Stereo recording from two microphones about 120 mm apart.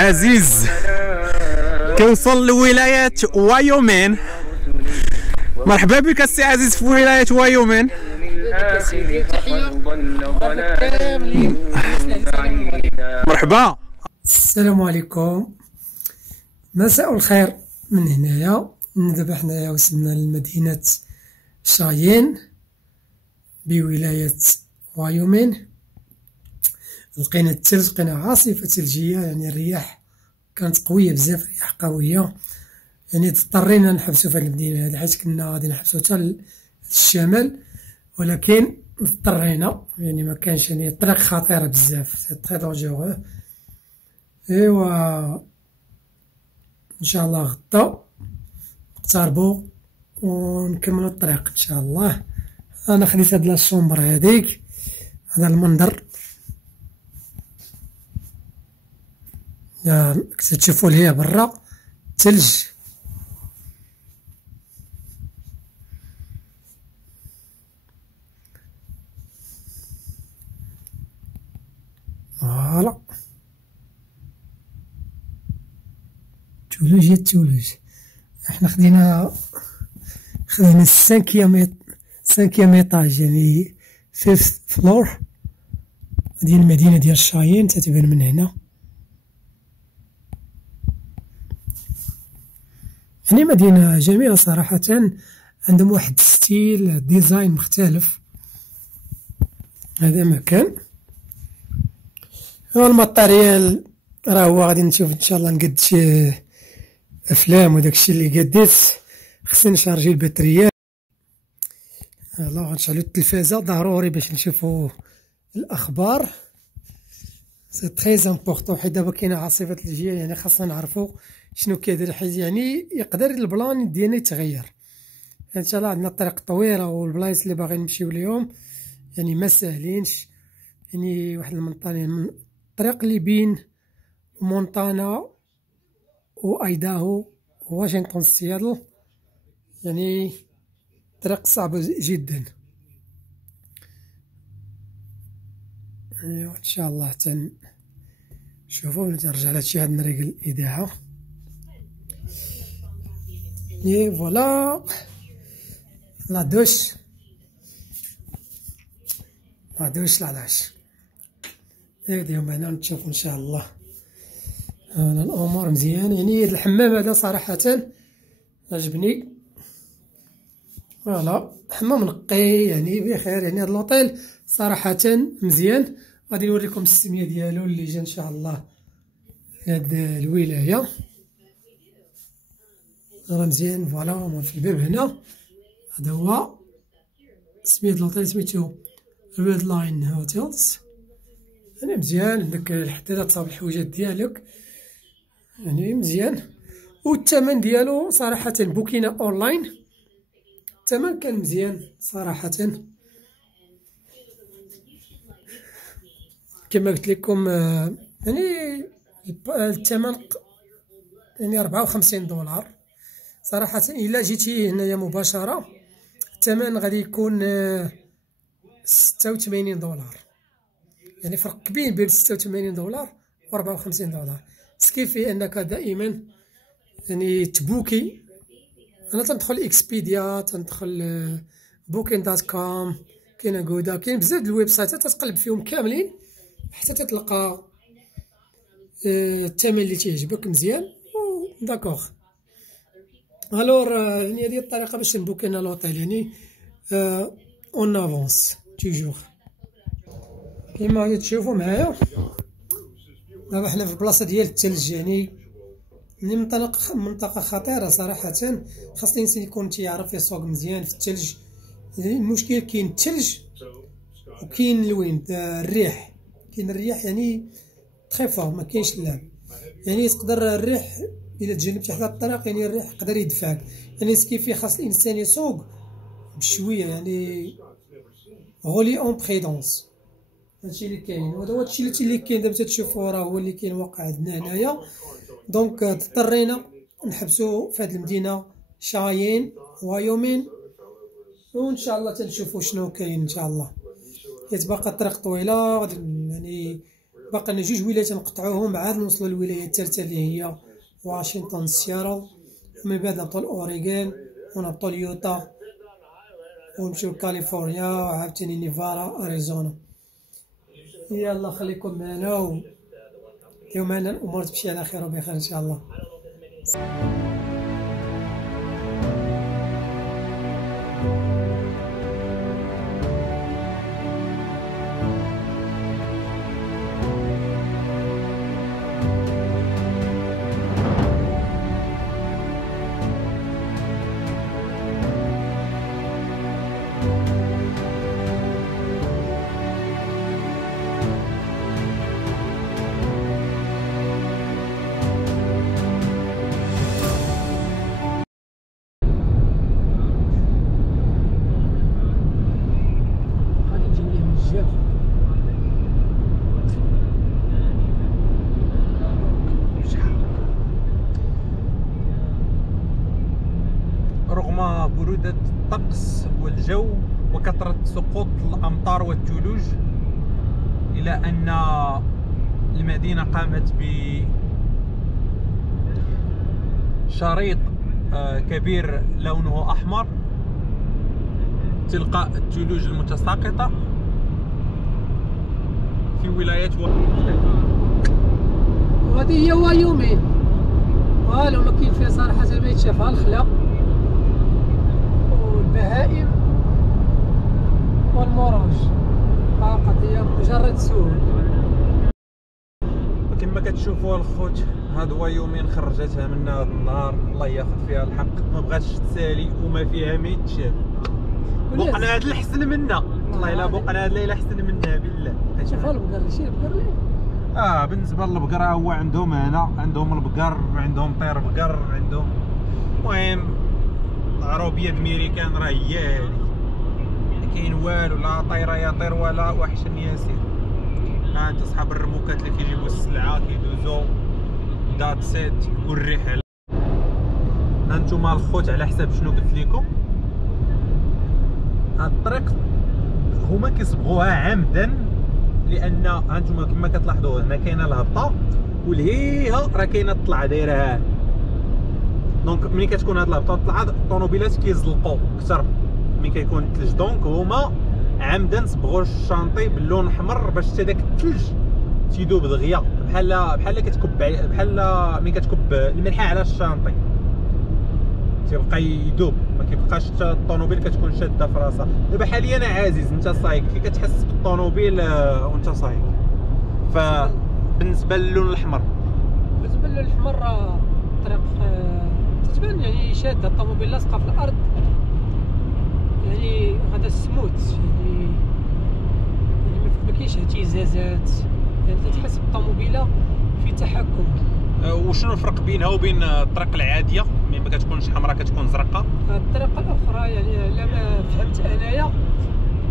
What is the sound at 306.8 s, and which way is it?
A man's voice, 35° left (ahead or behind).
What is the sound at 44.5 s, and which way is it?
Speech, 25° left (ahead or behind).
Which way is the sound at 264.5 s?
30° left (ahead or behind).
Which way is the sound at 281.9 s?
50° left (ahead or behind).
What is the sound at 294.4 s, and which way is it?
A man's voice, 30° left (ahead or behind).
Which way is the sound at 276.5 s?
40° left (ahead or behind).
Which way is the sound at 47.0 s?
20° left (ahead or behind).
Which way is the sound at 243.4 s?
85° left.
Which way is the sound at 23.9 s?
30° left (ahead or behind).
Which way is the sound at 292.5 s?
25° left (ahead or behind).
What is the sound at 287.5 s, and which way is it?
A man's voice, 35° left (ahead or behind).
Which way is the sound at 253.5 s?
50° left (ahead or behind).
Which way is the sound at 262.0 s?
30° left (ahead or behind).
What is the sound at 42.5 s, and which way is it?
Speech, 30° left (ahead or behind).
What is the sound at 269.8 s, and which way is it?
Speech, 30° left (ahead or behind).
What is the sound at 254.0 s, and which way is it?
Speech, 30° left (ahead or behind).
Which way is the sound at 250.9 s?
20° left (ahead or behind).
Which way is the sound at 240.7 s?
65° left (ahead or behind).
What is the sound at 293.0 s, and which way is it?
A man's voice, 40° left (ahead or behind).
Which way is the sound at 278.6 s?
40° left (ahead or behind).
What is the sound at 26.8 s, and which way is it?
Speech, 20° left (ahead or behind).